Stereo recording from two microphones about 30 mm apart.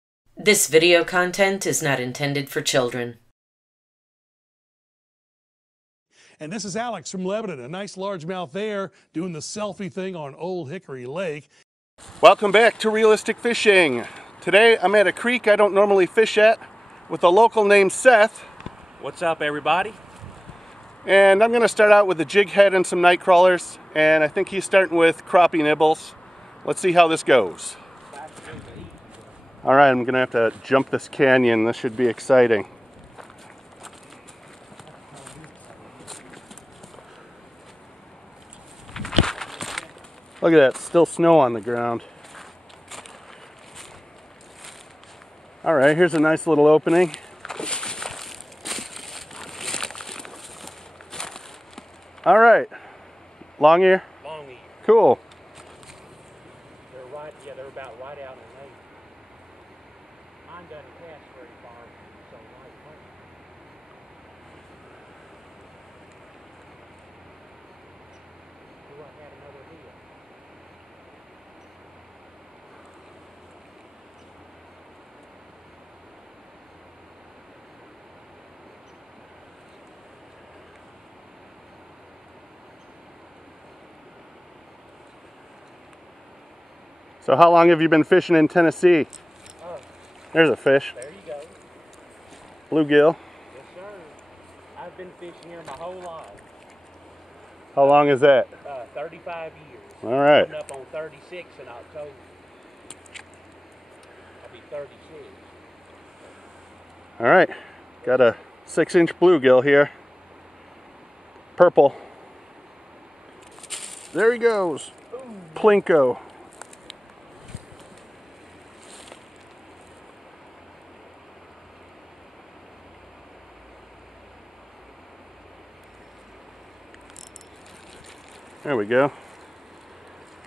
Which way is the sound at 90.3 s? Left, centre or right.
Centre.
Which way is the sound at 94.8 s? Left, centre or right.
Right.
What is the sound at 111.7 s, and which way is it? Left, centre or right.
Speech, centre.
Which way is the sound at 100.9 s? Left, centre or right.
Centre.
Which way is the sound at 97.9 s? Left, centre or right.
Right.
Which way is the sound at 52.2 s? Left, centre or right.
Centre.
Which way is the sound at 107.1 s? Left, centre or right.
Centre.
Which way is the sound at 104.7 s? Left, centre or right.
Centre.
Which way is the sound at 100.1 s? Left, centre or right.
Centre.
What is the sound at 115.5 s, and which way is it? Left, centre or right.
Speech, centre.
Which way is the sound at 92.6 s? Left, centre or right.
Centre.